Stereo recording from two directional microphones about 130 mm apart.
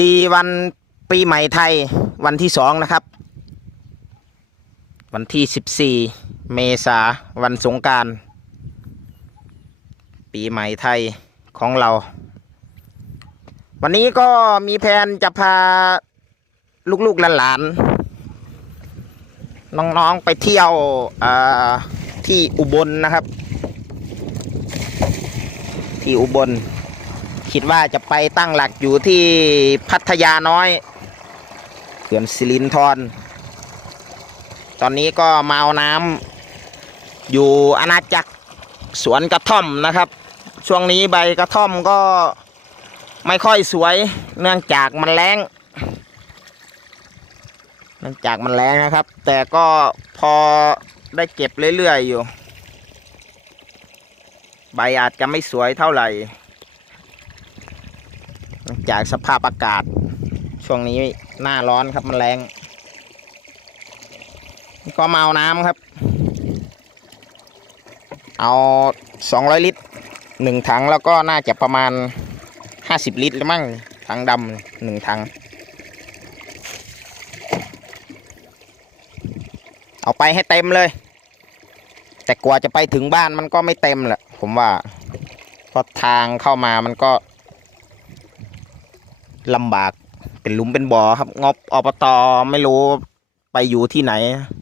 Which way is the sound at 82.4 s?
35° left (ahead or behind).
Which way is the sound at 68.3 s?
30° left (ahead or behind).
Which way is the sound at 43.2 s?
5° left (ahead or behind).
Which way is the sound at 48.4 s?
30° right (ahead or behind).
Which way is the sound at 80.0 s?
25° left (ahead or behind).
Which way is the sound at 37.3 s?
5° left (ahead or behind).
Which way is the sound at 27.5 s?
30° left (ahead or behind).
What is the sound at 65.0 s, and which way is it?
Speech, 70° left (ahead or behind).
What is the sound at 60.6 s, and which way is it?
Speech, 80° left.